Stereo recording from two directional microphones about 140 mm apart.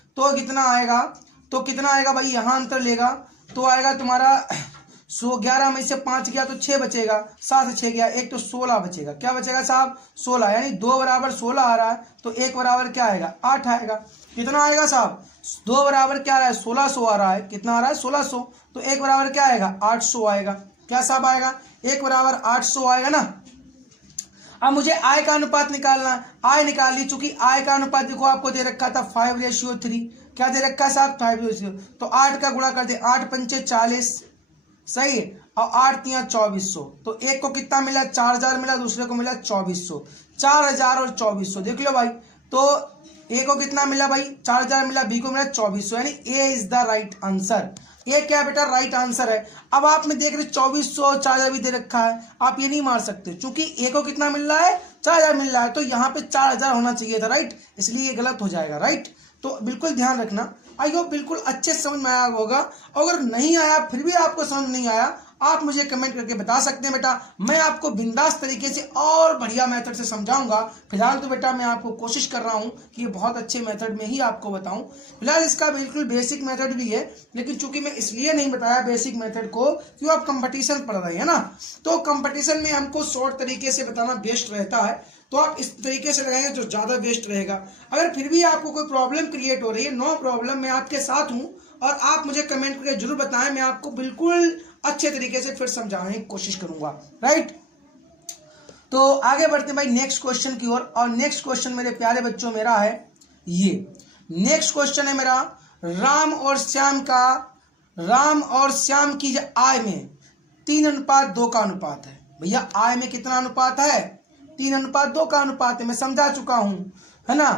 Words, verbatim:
तो कितना आएगा, तो कितना आएगा भाई, यहाँ अंतर लेगा तो आएगा तुम्हारा सो ग्यारह में से पाँच गया तो छः बचेगा, सात से छः गया एक तो सोलह बचेगा। क्या बचेगा साहब, सोलह, यानी दो बराबर सोलह आ रहा है तो एक बराबर क्या आएगा, आठ आएगा। कितना आएगा साहब, दो बराबर क्या आ रहा है, सोलह सौ आ रहा है, कितना आ रहा है, सोलह सौ, तो एक बराबर क्या आएगा, आठ सौ आएगा। क्या साहब आएगा, एक बराबर आठ सौ आएगा ना। अब मुझे आय का अनुपात निकालना, आय निकाल ली, चूंकि आय का अनुपात देखो आपको दे रखा था फाइव रेशियो थ्री, क्या दे रखा है साहब, फाइव रेशियो, तो आठ का गुणा कर दे, आठ पंचे चालीस, सही है, और आठ तिया चौबीस सौ, तो एक को कितना मिला, चार हजार मिला, दूसरे को मिला चौबीस सौ, चार हजार और चौबीस सौ, देख लो भाई, तो ए को कितना मिला भाई, चार हजार मिला, बी को मिला चौबीस सौ, यानी ए इज द राइट आंसर। ए क्या बेटा राइट आंसर है। अब आप में देख रहे चौबीस सौ चार हजार भी दे रखा है, आप ये नहीं मार सकते, क्योंकि ए को कितना मिल रहा है, चार हजार मिल रहा है, तो यहाँ पे चार हजार होना चाहिए था, राइट, इसलिए ये गलत हो जाएगा, राइट। तो बिल्कुल ध्यान रखना, आई होप बिल्कुल अच्छे समझ में आया होगा। अगर नहीं आया, फिर भी आपको समझ नहीं आया, आप मुझे कमेंट करके बता सकते हैं बेटा, मैं आपको बिंदास तरीके से और बढ़िया मेथड से समझाऊंगा। फिलहाल तो बेटा मैं आपको कोशिश कर रहा हूं कि ये बहुत अच्छे मेथड में ही आपको बताऊं। फिलहाल इसका बिल्कुल बेसिक मेथड भी है, लेकिन चूंकि मैं इसलिए नहीं बताया बेसिक मेथड को कि आप कंपटीशन पढ़ रहे हैं ना, तो कंपटीशन में हमको शॉर्ट तरीके से बताना बेस्ट रहता है, तो आप इस तरीके से लगाएंगे जो ज्यादा बेस्ट रहेगा। अगर फिर भी आपको कोई प्रॉब्लम क्रिएट हो रही है, नो प्रॉब्लम, मैं आपके साथ हूं, और आप मुझे कमेंट करके जरूर बताएं, मैं आपको बिल्कुल अच्छे तरीके से फिर समझाने की कोशिश करूंगा, राइट। तो आगे बढ़ते हैं भाई नेक्स्ट क्वेश्चन की ओर, और नेक्स्ट क्वेश्चन मेरे प्यारे बच्चों मेरा है ये, नेक्स्ट क्वेश्चन है मेरा, राम और श्याम का, राम और श्याम की आय में तीन अनुपात दो का अनुपात है। भैया आय में कितना अनुपात है, तीन अनुपात दो का अनुपात है, मैं समझा चुका हूं, है ना।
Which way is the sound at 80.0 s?
30° left (ahead or behind).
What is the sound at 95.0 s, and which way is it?
A woman's voice, 50° left (ahead or behind).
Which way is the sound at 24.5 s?
15° left (ahead or behind).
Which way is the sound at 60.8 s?
30° left (ahead or behind).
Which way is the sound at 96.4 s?
30° left (ahead or behind).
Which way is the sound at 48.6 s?
25° left (ahead or behind).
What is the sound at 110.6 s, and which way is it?
Speech, 20° left (ahead or behind).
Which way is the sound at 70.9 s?
30° left (ahead or behind).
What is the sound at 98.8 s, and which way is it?
Speech, 20° left (ahead or behind).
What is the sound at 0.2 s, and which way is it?
Speech, 15° left (ahead or behind).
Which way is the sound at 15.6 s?
10° left (ahead or behind).